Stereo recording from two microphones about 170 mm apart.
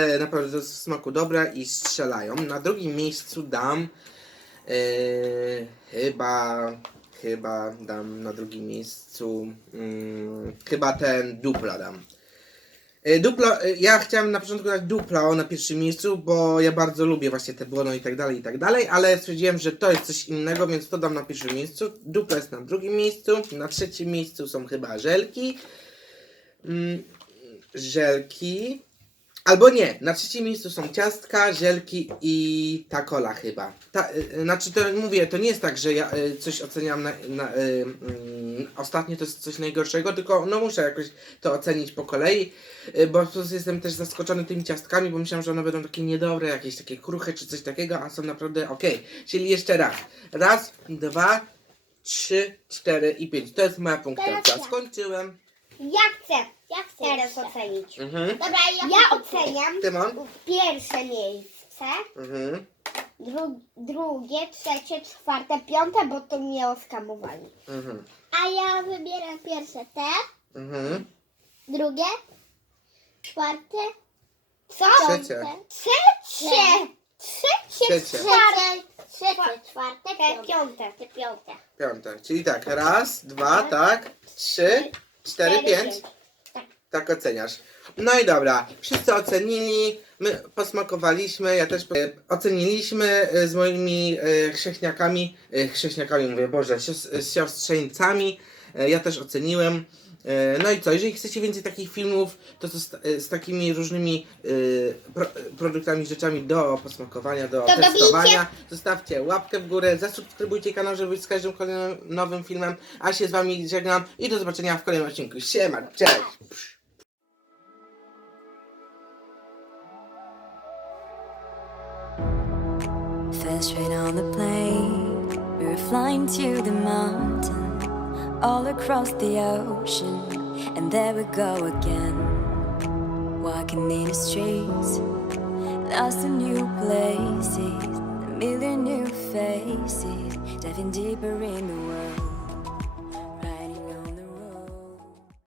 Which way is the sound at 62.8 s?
15° left (ahead or behind).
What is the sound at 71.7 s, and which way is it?
A child's voice, 20° right (ahead or behind).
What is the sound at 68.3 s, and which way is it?
A child's voice, 35° right (ahead or behind).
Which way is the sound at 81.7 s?
Centre (ahead or behind).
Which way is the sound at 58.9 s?
35° left (ahead or behind).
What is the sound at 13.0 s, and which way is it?
Speech, centre (ahead or behind).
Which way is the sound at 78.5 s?
20° right (ahead or behind).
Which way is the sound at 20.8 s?
Centre (ahead or behind).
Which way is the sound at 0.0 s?
Centre (ahead or behind).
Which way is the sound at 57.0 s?
40° left (ahead or behind).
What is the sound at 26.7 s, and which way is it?
Speech, centre (ahead or behind).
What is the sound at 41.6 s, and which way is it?
Speech, centre (ahead or behind).